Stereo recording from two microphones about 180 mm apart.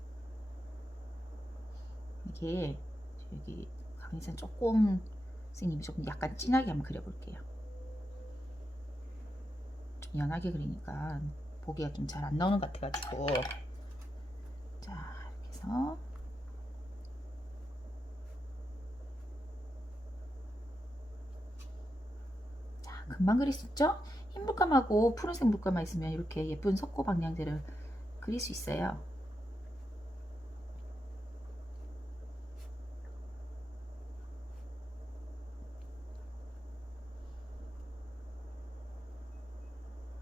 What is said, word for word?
이게 여기 강인선 조금 선생님이 조금 약간 진하게 한번 그려볼게요. 좀 연하게 그리니까 보기가 좀 잘 안 나오는 것 같아가지고 자 이렇게 해서 자 금방 그릴 수 있죠? 흰 물감하고 푸른색 물감만 있으면 이렇게 예쁜 석고 방향제를 그릴 수 있어요.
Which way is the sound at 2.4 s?
15° left (ahead or behind).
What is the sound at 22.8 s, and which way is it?
Speech, 20° left (ahead or behind).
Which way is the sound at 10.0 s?
10° left (ahead or behind).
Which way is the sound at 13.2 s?
20° left (ahead or behind).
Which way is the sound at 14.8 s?
20° left (ahead or behind).